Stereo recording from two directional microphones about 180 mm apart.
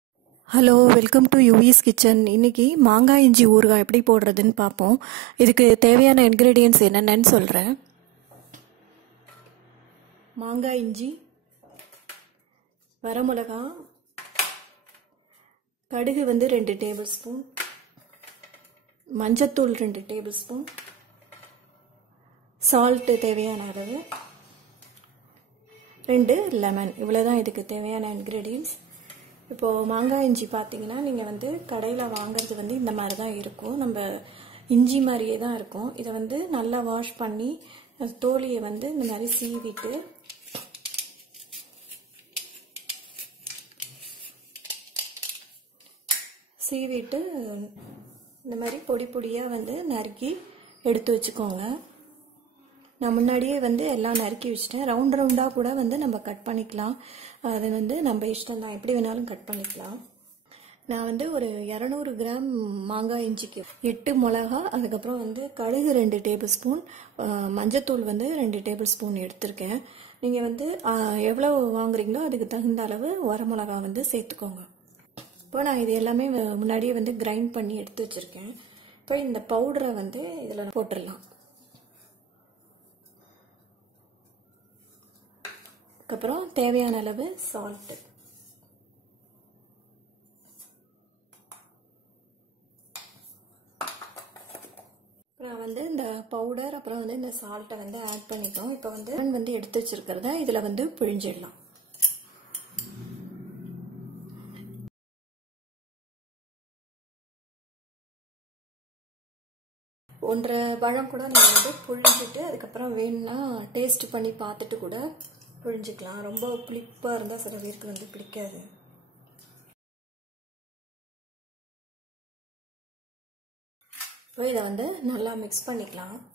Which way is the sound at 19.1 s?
40° right (ahead or behind).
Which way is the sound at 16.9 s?
25° right (ahead or behind).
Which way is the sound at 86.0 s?
30° right (ahead or behind).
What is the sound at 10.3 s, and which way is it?
A woman's voice, 35° right (ahead or behind).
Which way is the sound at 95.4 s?
30° right (ahead or behind).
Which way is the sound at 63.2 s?
35° right (ahead or behind).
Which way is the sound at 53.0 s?
35° right (ahead or behind).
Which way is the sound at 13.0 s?
40° right (ahead or behind).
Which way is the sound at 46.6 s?
35° right (ahead or behind).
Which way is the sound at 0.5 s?
65° right (ahead or behind).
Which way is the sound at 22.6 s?
35° right (ahead or behind).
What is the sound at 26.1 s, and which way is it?
A woman's voice, 40° right (ahead or behind).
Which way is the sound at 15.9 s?
45° right (ahead or behind).